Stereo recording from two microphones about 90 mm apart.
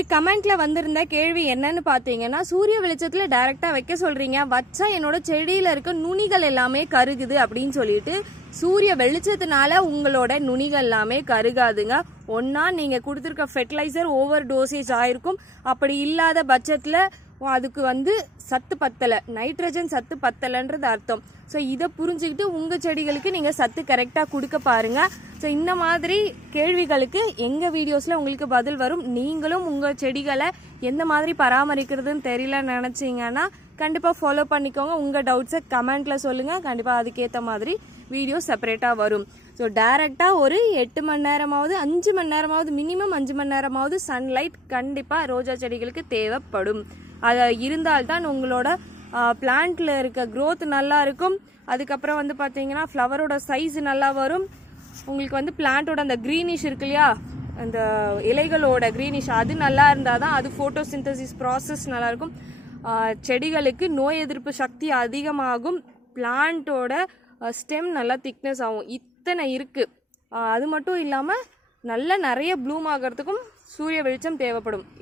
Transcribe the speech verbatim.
கமெண்ட்ல வந்திருந்த கேள்வி என்னன்னு பாத்தீங்கன்னா, சூரிய வெளிச்சத்துல டைரக்டா வைக்க சொல்றீங்க, வச்சா என்னோட செடியில இருக்க நுனிகள் எல்லாமே கருகுது அப்படின்னு சொல்லிட்டு. சூரிய வெளிச்சத்தினால உங்களோட நுனிகள் எல்லாமே கருகாதுங்க. ஒன்னா நீங்க கொடுத்துருக்க ஃபெர்டிலைசர் ஓவர் டோசேஜ் ஆயிருக்கும். அப்படி இல்லாத பட்சத்துல அதுக்கு வந்து சத்து பத்தலை, நைட்ரஜன் சத்து பத்தலைன்றது அர்த்தம். ஸோ இதை புரிஞ்சுக்கிட்டு உங்க செடிகளுக்கு நீங்க சத்து கரெக்டா கொடுக்க பாருங்க. ஸோ இந்த மாதிரி கேள்விகளுக்கு எங்க வீடியோஸ்ல உங்களுக்கு பதில் வரும். நீங்களும் உங்க செடிகளை எந்த மாதிரி பராமரிக்கிறதுன்னு தெரியலன்னு நினைச்சீங்கன்னா கண்டிப்பா ஃபாலோ பண்ணிக்கோங்க. உங்க டவுட்ஸை கமெண்ட்ல சொல்லுங்க, கண்டிப்பா அதுக்கேற்ற மாதிரி வீடியோ செப்பரேட்டா வரும். ஸோ டைரக்டா ஒரு எட்டு மணி நேரமாவது அஞ்சு மணி நேரமாவது மினிமம் அஞ்சு மணி நேரமாவது சன்லைட் கண்டிப்பா ரோஜா செடிகளுக்கு தேவைப்படும். அது இருந்தால்தான் உங்களோட பிளான்ட்ல இருக்க க்ரோத் நல்லா இருக்கும். அதுக்கப்புறம் வந்து பார்த்தீங்கன்னா ஃப்ளவரோட சைஸ் நல்லா வரும். உங்களுக்கு வந்து பிளான்ட்டோட அந்த க்ரீனிஷ் இருக்கு இல்லையா, அந்த இலைகளோட க்ரீனிஷ் அது நல்லா இருந்தால் தான் அது ஃபோட்டோசிந்தசிஸ் ப்ராசஸ் நல்லா இருக்கும். செடிகளுக்கு நோய் எதிர்ப்பு சக்தி அதிகமாகும். பிளான்ட்டோட ஸ்டெம் நல்லா திக்னஸ் ஆகும். இத்தனை இருக்கு. அது மட்டும் இல்லாமல் நல்லா நிறைய ப்ளூம் ஆகிறதுக்கும் சூரிய வெளிச்சம் தேவைப்படும்.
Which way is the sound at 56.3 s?
Centre (ahead or behind).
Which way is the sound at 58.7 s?
10° right (ahead or behind).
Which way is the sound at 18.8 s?
35° right (ahead or behind).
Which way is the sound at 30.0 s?
Centre (ahead or behind).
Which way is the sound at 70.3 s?
30° right (ahead or behind).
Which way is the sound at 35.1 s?
25° right (ahead or behind).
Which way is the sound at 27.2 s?
35° right (ahead or behind).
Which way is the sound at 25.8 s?
10° right (ahead or behind).